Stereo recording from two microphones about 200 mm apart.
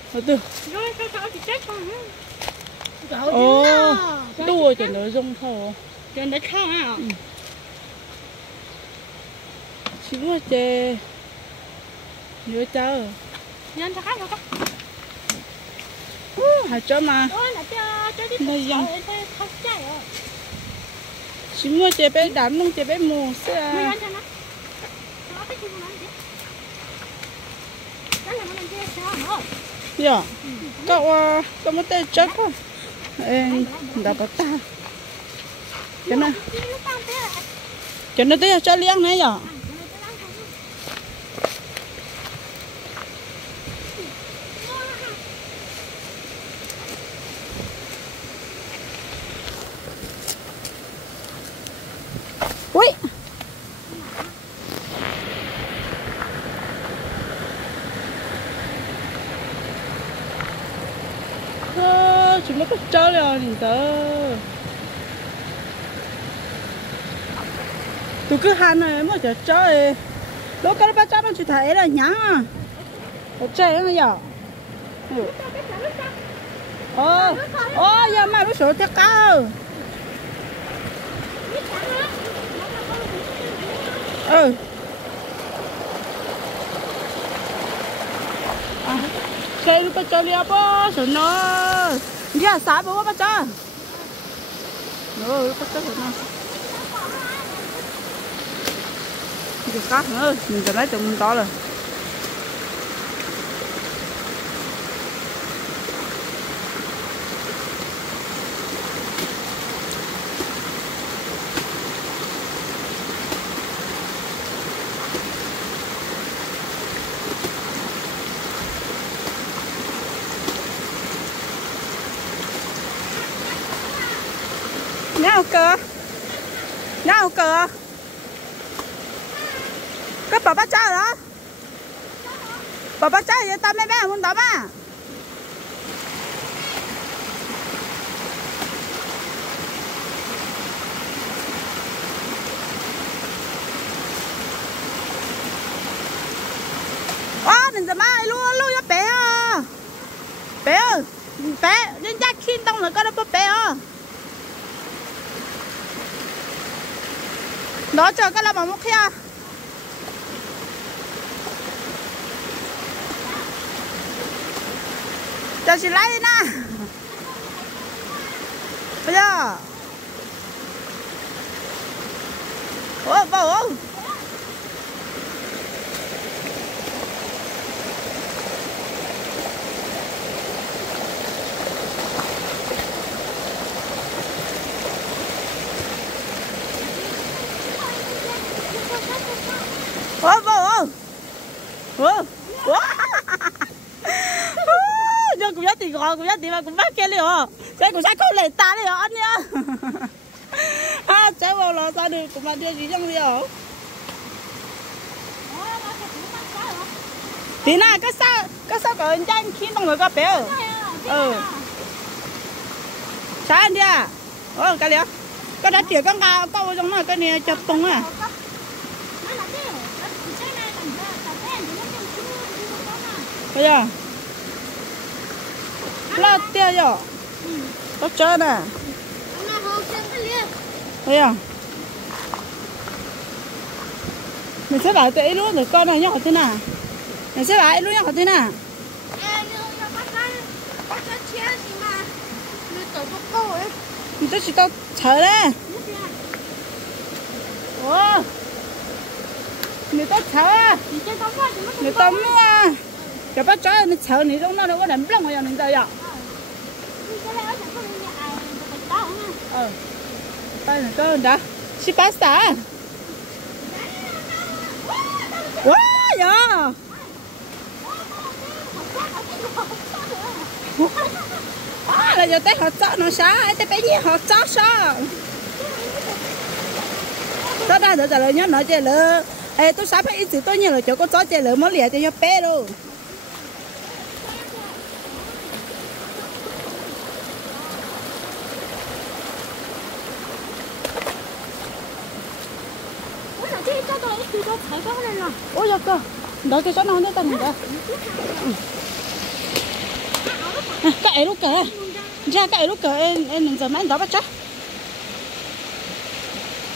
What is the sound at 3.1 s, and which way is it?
Speech, 55° right (ahead or behind).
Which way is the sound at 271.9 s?
45° right (ahead or behind).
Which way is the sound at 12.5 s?
45° right (ahead or behind).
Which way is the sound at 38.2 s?
40° right (ahead or behind).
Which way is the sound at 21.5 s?
45° right (ahead or behind).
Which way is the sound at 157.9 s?
Centre (ahead or behind).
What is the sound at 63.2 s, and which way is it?
Speech, 55° right (ahead or behind).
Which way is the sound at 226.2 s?
45° right (ahead or behind).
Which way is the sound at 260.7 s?
50° right (ahead or behind).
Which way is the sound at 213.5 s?
30° right (ahead or behind).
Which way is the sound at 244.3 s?
45° right (ahead or behind).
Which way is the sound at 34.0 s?
40° right (ahead or behind).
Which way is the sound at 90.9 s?
15° right (ahead or behind).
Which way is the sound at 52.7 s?
20° left (ahead or behind).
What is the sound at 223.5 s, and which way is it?
Speech, 40° right (ahead or behind).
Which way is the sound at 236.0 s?
35° right (ahead or behind).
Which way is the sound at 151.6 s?
5° right (ahead or behind).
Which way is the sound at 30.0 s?
35° right (ahead or behind).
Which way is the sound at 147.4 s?
15° right (ahead or behind).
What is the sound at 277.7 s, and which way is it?
Speech, 50° right (ahead or behind).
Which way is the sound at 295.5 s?
20° left (ahead or behind).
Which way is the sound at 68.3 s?
60° right (ahead or behind).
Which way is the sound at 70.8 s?
55° right (ahead or behind).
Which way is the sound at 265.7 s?
55° right (ahead or behind).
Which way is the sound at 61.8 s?
60° right (ahead or behind).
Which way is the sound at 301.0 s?
35° right (ahead or behind).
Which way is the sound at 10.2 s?
45° right (ahead or behind).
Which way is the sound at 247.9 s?
40° right (ahead or behind).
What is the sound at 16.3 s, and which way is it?
Speech, 45° right (ahead or behind).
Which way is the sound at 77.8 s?
45° right (ahead or behind).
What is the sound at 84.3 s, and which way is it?
Speech, 55° right (ahead or behind).